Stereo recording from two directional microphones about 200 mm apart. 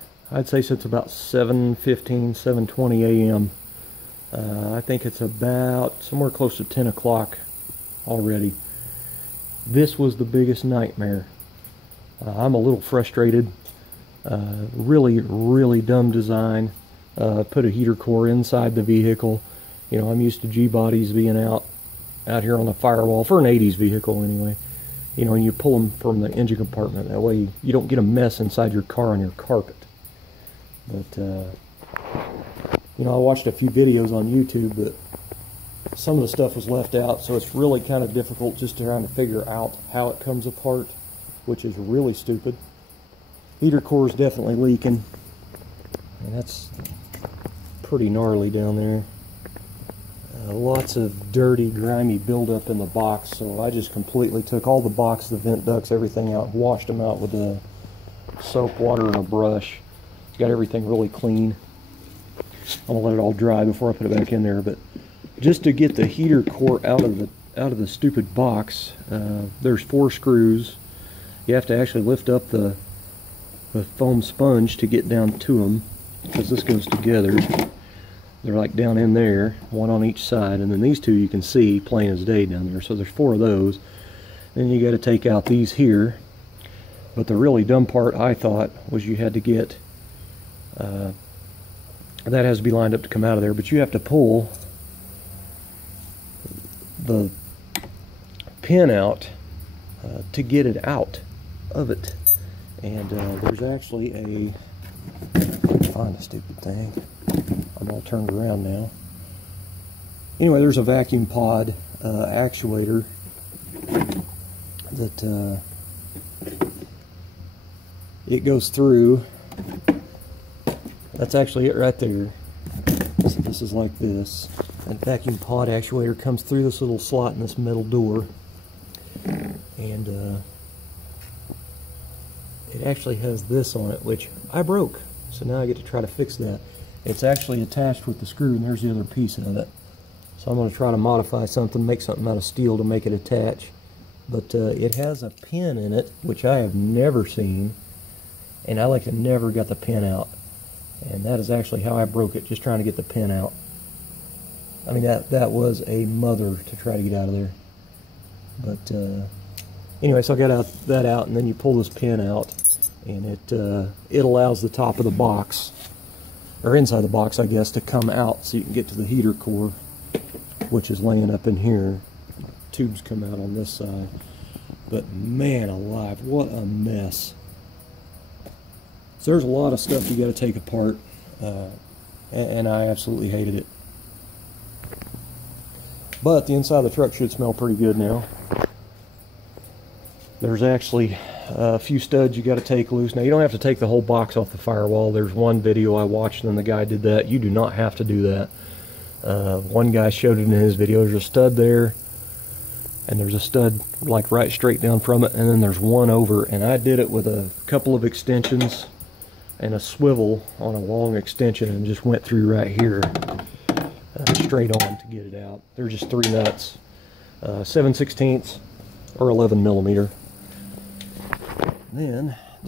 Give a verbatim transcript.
I'd say since about seven fifteen, seven twenty a m Uh, I think it's about somewhere close to ten o'clock already. This was the biggest nightmare. Uh, I'm a little frustrated. Uh, really, really dumb design. Uh, put a heater core inside the vehicle. You know, I'm used to G-bodies being out out here on the firewall for an eighties vehicle anyway. You know, and you pull them from the engine compartment. That way you, you don't get a mess inside your car on your carpet. But, uh, you know, I watched a few videos on YouTube, but some of the stuff was left out, so it's really kind of difficult just trying to figure out how it comes apart, which is really stupid. Heater core is definitely leaking, and that's pretty gnarly down there. Uh, lots of dirty, grimy buildup in the box, so I just completely took all the box, the vent ducts, everything out, washed them out with a soap, water, and a brush. Got everything really clean. I'm gonna let it all dry before I put it back in there, but just to get the heater core out of the out of the stupid box, uh, there's four screws. You have to actually lift up the the foam sponge to get down to them, because this goes together. They're like down in there, one on each side, and then these two you can see plain as day down there. So there's four of those. Then you got to take out these here. But the really dumb part, I thought, was you had to get uh, that has to be lined up to come out of there, but you have to pull the pin out uh, to get it out of it. And uh, there's actually a, find the stupid thing, I'm all turned around now. Anyway, there's a vacuum pod uh, actuator that uh, it goes through. That's actually it right there. So this is like this. That vacuum pod actuator comes through this little slot in this metal door, and uh, it actually has this on it, which I broke. So now I get to try to fix that. It's actually attached with the screw, and there's the other piece of it. So I'm going to try to modify something, make something out of steel to make it attach. But uh, it has a pin in it, which I have never seen, and I like to never got the pin out. And that is actually how I broke it, just trying to get the pin out. I mean, that, that was a mother to try to get out of there. But uh, anyway, so I got out, that out, and then you pull this pin out, and it uh, it allows the top of the box, or inside the box, I guess, to come out so you can get to the heater core, which is laying up in here. Tubes come out on this side. But man alive, what a mess. So there's a lot of stuff you got to take apart, uh, and, and I absolutely hated it. But the inside of the truck should smell pretty good now. There's actually a few studs you got to take loose. Now you don't have to take the whole box off the firewall. There's one video I watched and the guy did that. You do not have to do that. Uh, one guy showed it in his video. There's a stud there, and there's a stud like right straight down from it, and then there's one over, and I did it with a couple of extensions and a swivel on a long extension, and just went through right here uh, straight on to get it out. They're just three nuts, uh, seven sixteenths or eleven millimeter. Then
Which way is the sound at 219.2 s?
Centre (ahead or behind).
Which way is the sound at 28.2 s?
5° right (ahead or behind).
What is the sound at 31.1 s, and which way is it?
Speech, 5° left (ahead or behind).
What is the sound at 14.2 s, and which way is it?
Speech, 5° right (ahead or behind).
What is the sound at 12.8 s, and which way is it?
Speech, 20° right (ahead or behind).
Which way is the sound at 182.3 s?
25° left (ahead or behind).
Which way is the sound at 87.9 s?
5° right (ahead or behind).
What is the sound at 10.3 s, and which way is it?
Speech, 25° right (ahead or behind).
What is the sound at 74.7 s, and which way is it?
Speech, 30° right (ahead or behind).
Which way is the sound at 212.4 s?
Centre (ahead or behind).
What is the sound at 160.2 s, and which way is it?
Speech, 15° left (ahead or behind).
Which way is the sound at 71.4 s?
25° right (ahead or behind).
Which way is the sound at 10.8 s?
15° right (ahead or behind).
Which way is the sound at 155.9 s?
15° left (ahead or behind).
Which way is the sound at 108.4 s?
25° left (ahead or behind).